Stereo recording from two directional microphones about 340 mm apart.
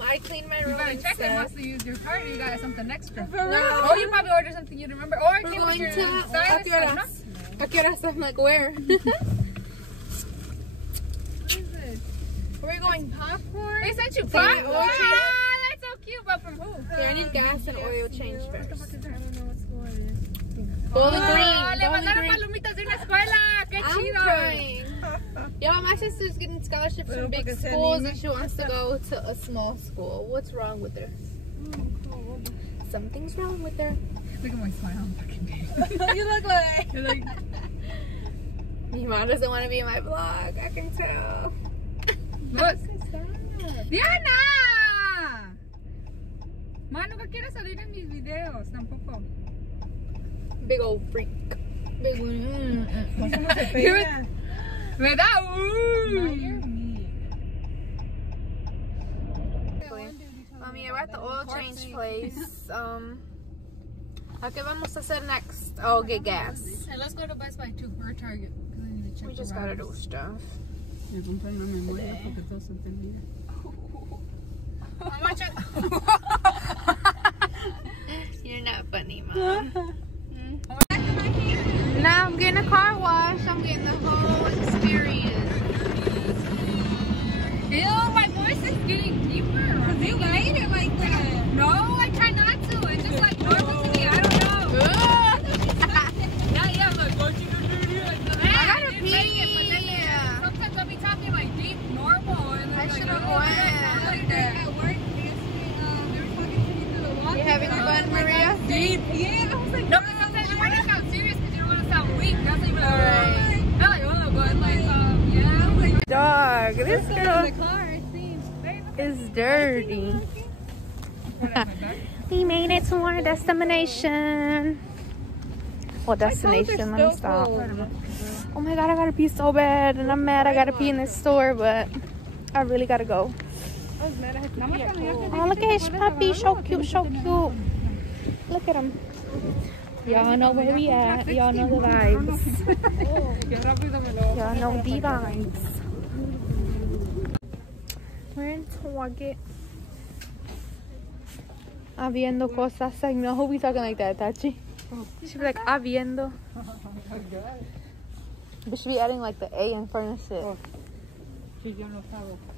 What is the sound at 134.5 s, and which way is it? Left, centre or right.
Speech, right.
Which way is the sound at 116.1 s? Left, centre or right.
Centre.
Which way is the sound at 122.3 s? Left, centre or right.
Centre.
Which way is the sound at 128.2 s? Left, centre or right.
Centre.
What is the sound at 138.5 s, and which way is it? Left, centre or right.
Speech, centre.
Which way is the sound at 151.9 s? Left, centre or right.
Centre.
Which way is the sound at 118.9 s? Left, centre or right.
Centre.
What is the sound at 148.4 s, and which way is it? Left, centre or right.
A woman's voice, centre.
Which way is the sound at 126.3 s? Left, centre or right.
Right.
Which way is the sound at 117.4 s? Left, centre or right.
Right.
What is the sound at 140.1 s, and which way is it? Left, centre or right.
Speech, right.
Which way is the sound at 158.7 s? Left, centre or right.
Centre.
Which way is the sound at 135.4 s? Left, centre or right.
Centre.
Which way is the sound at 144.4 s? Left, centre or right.
Centre.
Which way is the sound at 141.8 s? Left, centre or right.
Right.